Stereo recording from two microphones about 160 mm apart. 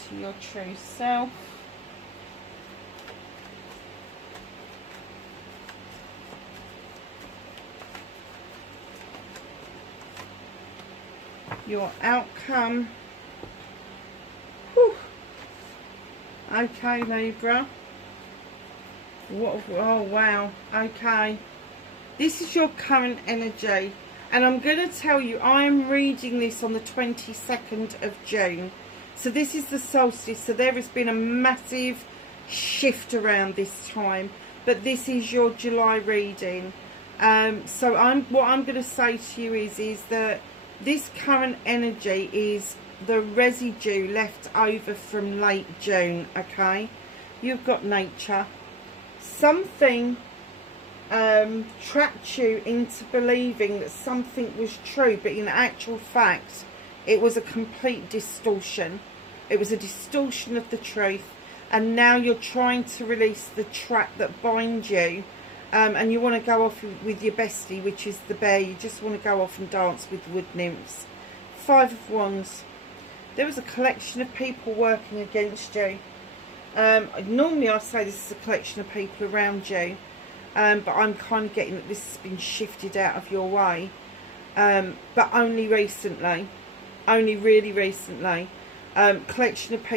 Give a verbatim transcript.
to your true self. Your outcome. Whew. Okay, Libra. What? Oh, wow. Okay. This is your current energy. And I'm going to tell you, I am reading this on the twenty-second of June. So this is the solstice. So there has been a massive shift around this time. But this is your July reading. Um, so I'm what I'm going to say to you is, is that this current energy is the residue left over from late June, okay? You've got nature. Something um, trapped you into believing that something was true, but in actual fact, it was a complete distortion. It was a distortion of the truth, and now you're trying to release the trap that binds you. Um, and you want to go off with your bestie, which is the bear. You just want to go off and dance with the wood nymphs. Five of Wands. There was a collection of people working against you. Um, normally I say this is a collection of people around you. Um, but I'm kind of getting that this has been shifted out of your way. Um, but only recently. Only really recently. Um, collection of people.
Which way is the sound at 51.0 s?
50° left (ahead or behind).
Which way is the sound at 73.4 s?
55° left (ahead or behind).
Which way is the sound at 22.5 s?
65° left (ahead or behind).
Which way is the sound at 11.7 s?
60° left (ahead or behind).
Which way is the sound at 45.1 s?
55° left (ahead or behind).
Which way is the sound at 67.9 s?
55° left (ahead or behind).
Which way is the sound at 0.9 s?
40° left (ahead or behind).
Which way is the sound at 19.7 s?
65° left (ahead or behind).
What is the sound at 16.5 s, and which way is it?
Speech, 60° left (ahead or behind).